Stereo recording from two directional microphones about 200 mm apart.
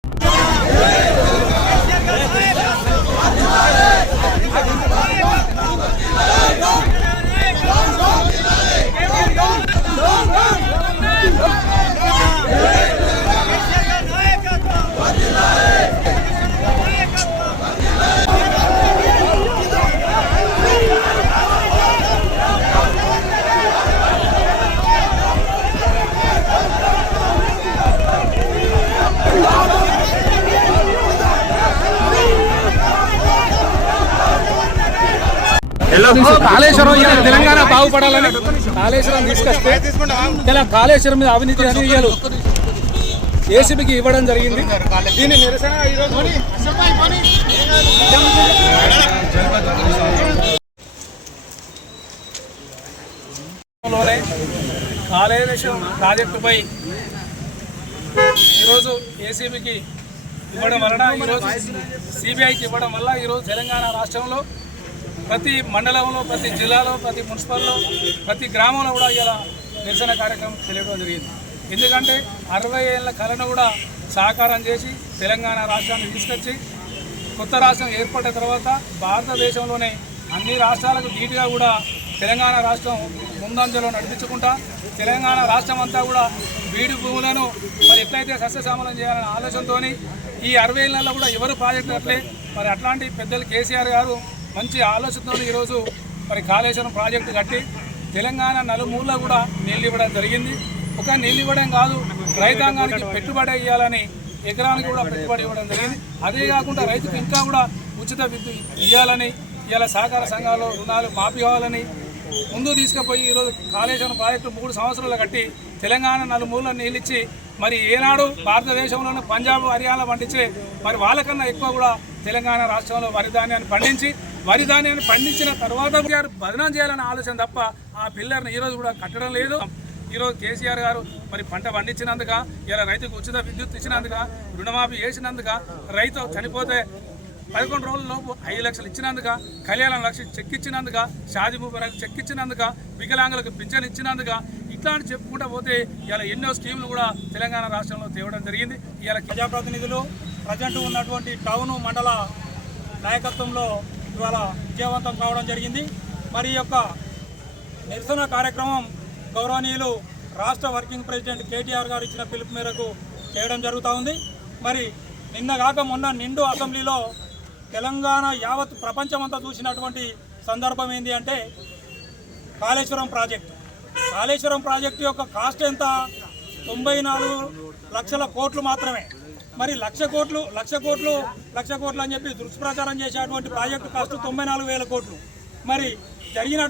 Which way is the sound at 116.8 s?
5° right (ahead or behind).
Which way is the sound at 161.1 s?
25° right (ahead or behind).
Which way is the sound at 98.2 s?
25° right (ahead or behind).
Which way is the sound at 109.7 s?
30° right (ahead or behind).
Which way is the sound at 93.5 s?
30° right (ahead or behind).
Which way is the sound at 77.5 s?
30° right (ahead or behind).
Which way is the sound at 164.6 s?
20° right (ahead or behind).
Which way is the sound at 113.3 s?
35° right (ahead or behind).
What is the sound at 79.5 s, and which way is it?
A man's voice, 30° right (ahead or behind).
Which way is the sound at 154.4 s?
10° left (ahead or behind).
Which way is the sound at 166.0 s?
25° right (ahead or behind).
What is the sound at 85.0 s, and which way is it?
A man's voice, 35° right (ahead or behind).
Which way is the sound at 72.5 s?
30° right (ahead or behind).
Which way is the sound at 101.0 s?
25° right (ahead or behind).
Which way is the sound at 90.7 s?
30° right (ahead or behind).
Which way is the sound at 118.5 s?
35° right (ahead or behind).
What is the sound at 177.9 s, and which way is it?
Speech, 20° right (ahead or behind).